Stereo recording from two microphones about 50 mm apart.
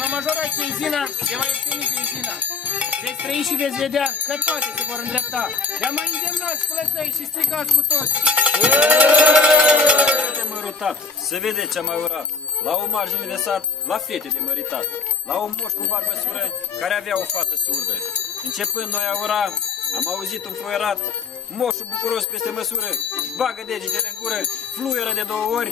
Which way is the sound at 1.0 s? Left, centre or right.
Right.